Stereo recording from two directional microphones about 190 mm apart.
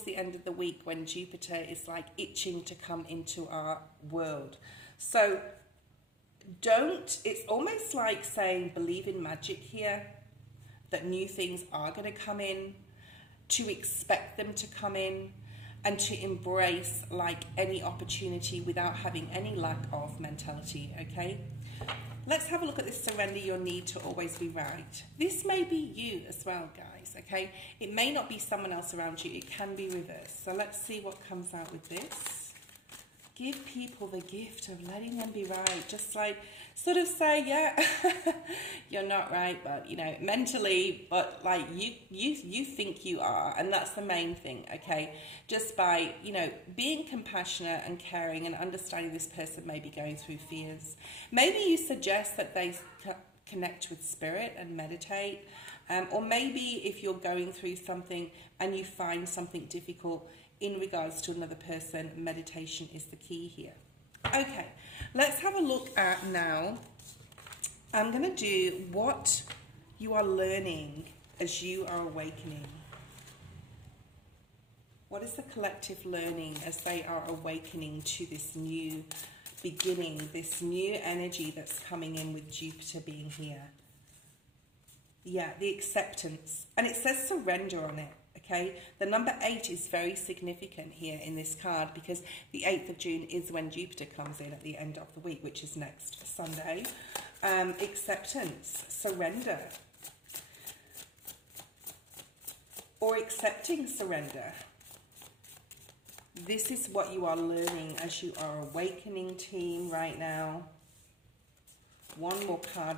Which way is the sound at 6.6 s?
30° left (ahead or behind).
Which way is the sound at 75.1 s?
35° left (ahead or behind).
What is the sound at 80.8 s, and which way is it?
A woman's voice, 35° left (ahead or behind).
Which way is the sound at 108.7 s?
30° left (ahead or behind).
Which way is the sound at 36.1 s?
35° left (ahead or behind).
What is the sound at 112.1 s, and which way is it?
Speech, 15° left (ahead or behind).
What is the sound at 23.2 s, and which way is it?
A woman's voice, 35° left (ahead or behind).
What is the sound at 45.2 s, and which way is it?
A woman's voice, 35° left (ahead or behind).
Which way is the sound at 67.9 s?
35° left (ahead or behind).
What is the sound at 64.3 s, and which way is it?
A woman's voice, 40° left (ahead or behind).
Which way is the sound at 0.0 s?
35° left (ahead or behind).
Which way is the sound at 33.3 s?
35° left (ahead or behind).